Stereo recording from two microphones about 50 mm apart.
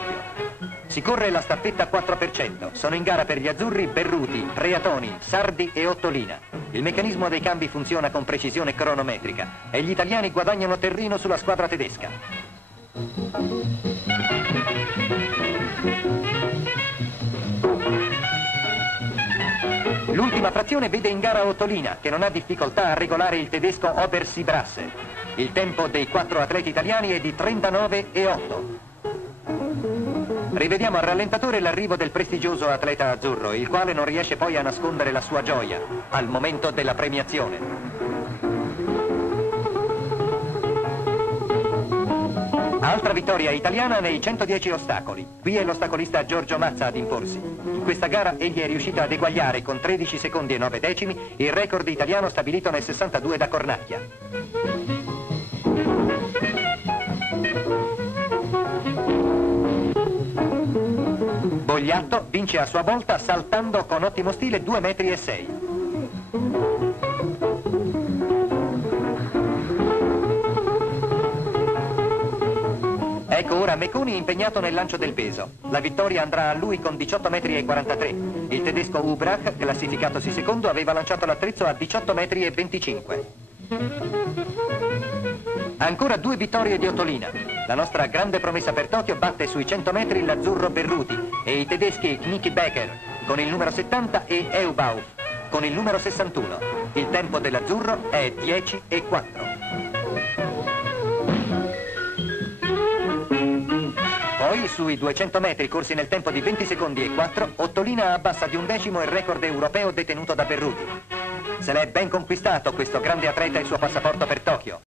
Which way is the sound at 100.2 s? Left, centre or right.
Left.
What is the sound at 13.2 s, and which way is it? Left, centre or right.
Music, left.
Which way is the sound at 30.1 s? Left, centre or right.
Left.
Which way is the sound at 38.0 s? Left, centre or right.
Left.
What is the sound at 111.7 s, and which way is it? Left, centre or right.
Speech, left.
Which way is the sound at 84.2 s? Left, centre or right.
Left.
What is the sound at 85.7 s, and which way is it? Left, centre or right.
A man's voice, left.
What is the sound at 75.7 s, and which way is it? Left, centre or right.
A man's voice, left.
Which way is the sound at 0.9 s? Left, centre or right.
Left.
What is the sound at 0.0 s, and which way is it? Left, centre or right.
Music, left.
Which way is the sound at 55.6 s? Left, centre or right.
Left.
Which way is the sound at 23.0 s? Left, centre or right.
Left.